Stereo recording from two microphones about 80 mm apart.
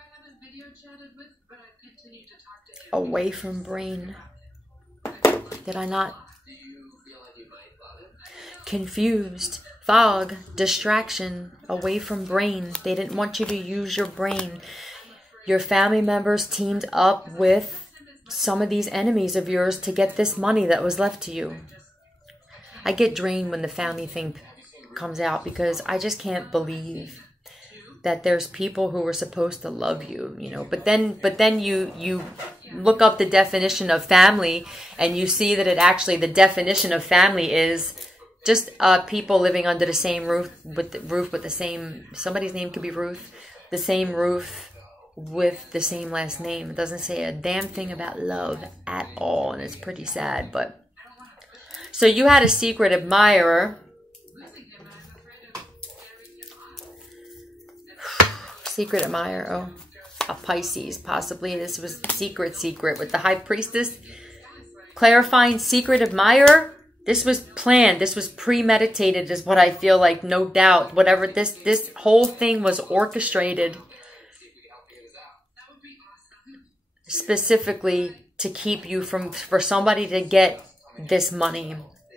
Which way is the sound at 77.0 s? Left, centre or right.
Centre.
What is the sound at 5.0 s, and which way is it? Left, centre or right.
Dishes, left.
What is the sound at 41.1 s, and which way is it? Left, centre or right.
Speech, centre.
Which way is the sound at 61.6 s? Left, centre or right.
Centre.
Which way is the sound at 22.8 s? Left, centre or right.
Centre.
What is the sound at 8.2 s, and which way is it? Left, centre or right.
A woman's voice, centre.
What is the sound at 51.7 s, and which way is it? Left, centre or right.
Speech, centre.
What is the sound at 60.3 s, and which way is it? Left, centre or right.
Speech, centre.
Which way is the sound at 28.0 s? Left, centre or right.
Centre.